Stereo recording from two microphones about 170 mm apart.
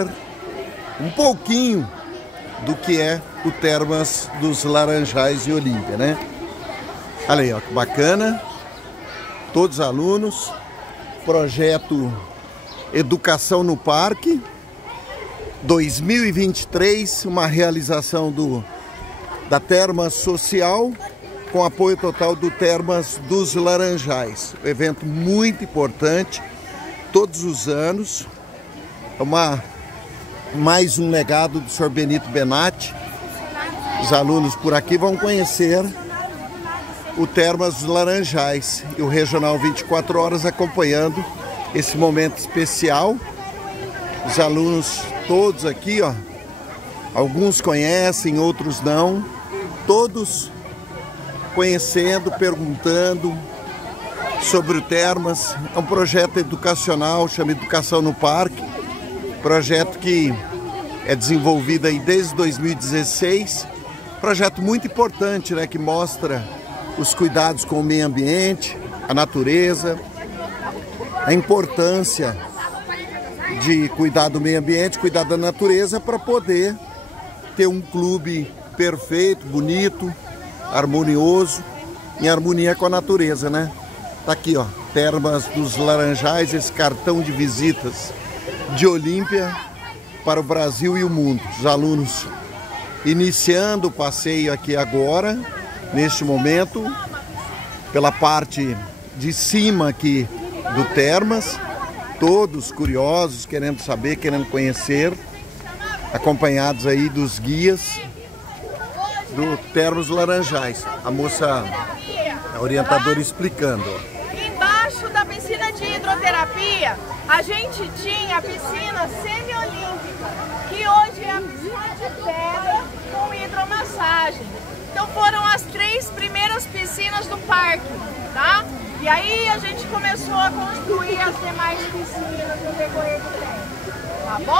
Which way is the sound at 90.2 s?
10° left (ahead or behind).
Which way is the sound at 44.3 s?
Centre (ahead or behind).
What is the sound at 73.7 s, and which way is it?
Speech, 10° left (ahead or behind).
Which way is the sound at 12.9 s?
10° left (ahead or behind).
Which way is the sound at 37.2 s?
5° left (ahead or behind).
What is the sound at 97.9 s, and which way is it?
Speech, centre (ahead or behind).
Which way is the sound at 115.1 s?
Centre (ahead or behind).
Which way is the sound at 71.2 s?
15° left (ahead or behind).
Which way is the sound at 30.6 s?
15° left (ahead or behind).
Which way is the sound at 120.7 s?
5° left (ahead or behind).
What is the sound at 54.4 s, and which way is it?
Speech, 5° left (ahead or behind).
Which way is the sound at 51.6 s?
5° left (ahead or behind).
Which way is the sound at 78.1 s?
15° left (ahead or behind).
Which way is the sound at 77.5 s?
25° left (ahead or behind).